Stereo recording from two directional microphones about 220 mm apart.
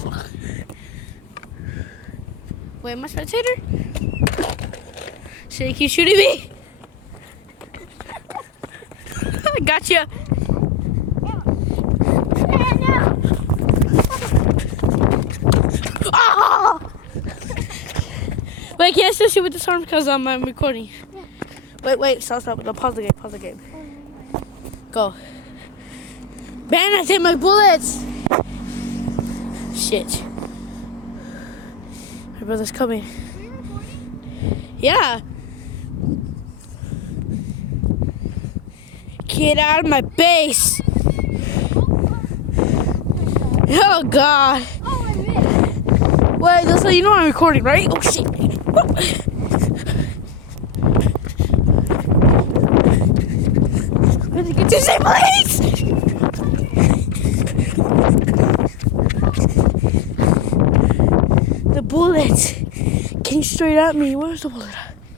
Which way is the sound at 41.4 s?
10° left (ahead or behind).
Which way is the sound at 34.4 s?
15° left (ahead or behind).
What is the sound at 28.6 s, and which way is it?
Vehicle, 10° left (ahead or behind).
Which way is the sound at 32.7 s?
15° left (ahead or behind).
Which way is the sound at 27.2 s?
55° left (ahead or behind).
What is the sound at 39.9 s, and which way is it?
Speech, 15° left (ahead or behind).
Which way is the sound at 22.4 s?
40° left (ahead or behind).